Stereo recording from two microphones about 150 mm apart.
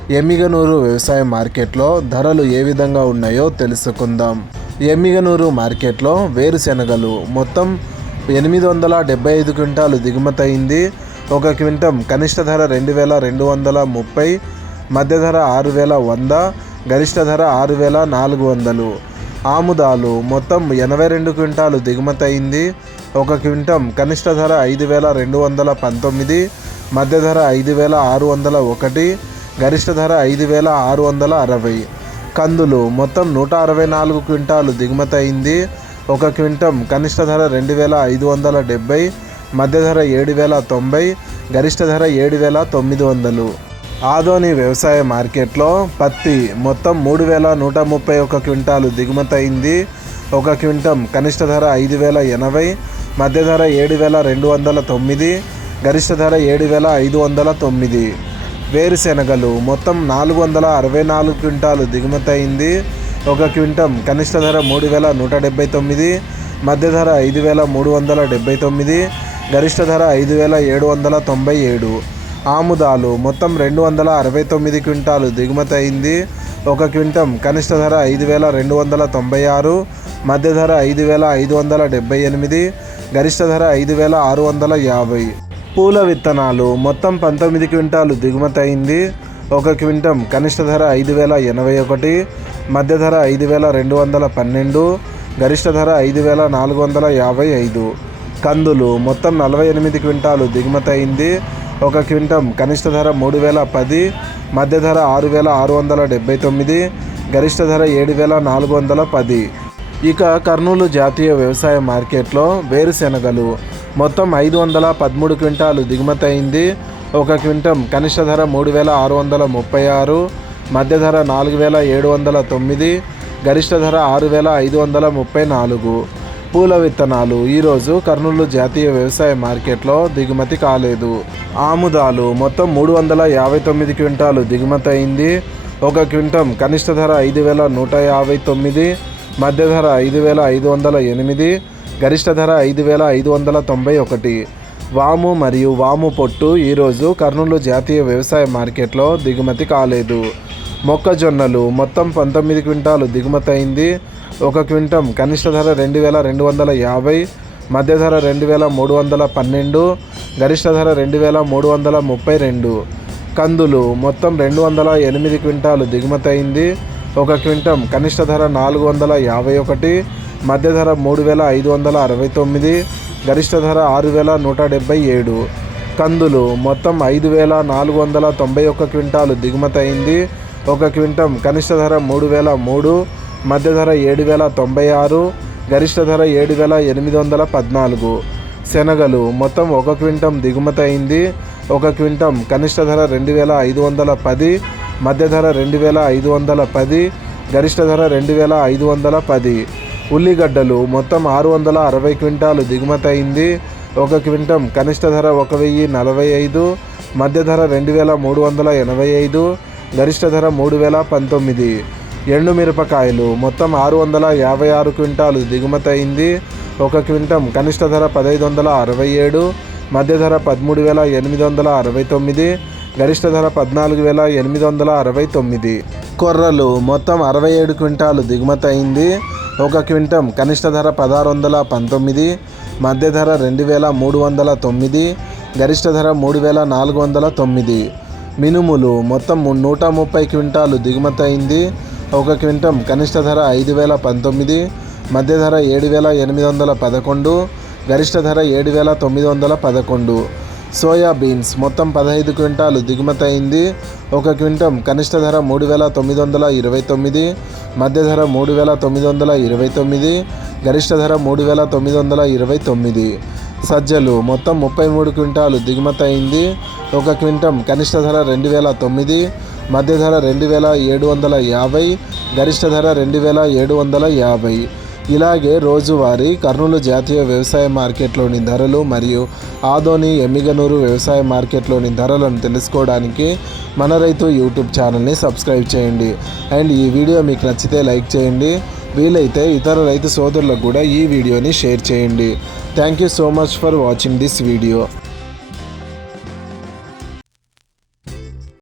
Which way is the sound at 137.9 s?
15° right (ahead or behind).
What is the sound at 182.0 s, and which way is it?
Speech, centre (ahead or behind).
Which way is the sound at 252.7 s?
25° right (ahead or behind).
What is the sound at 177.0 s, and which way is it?
Speech, 15° right (ahead or behind).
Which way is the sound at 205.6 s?
15° right (ahead or behind).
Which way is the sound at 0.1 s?
25° right (ahead or behind).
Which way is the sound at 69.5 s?
20° right (ahead or behind).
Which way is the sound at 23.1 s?
25° right (ahead or behind).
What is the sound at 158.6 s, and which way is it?
Speech, centre (ahead or behind).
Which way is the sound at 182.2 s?
15° right (ahead or behind).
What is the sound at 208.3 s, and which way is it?
Speech, 5° right (ahead or behind).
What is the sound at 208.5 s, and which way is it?
A man's voice, 15° right (ahead or behind).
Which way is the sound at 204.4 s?
15° right (ahead or behind).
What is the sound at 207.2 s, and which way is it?
A man's voice, 15° right (ahead or behind).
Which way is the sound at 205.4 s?
Centre (ahead or behind).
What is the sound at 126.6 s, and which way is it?
Speech, 10° right (ahead or behind).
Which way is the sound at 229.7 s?
20° right (ahead or behind).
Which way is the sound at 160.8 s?
10° right (ahead or behind).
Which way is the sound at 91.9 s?
20° right (ahead or behind).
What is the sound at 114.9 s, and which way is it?
Speech, 10° right (ahead or behind).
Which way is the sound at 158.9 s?
10° right (ahead or behind).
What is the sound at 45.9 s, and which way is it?
Speech, 20° right (ahead or behind).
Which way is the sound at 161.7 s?
10° right (ahead or behind).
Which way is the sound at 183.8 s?
15° right (ahead or behind).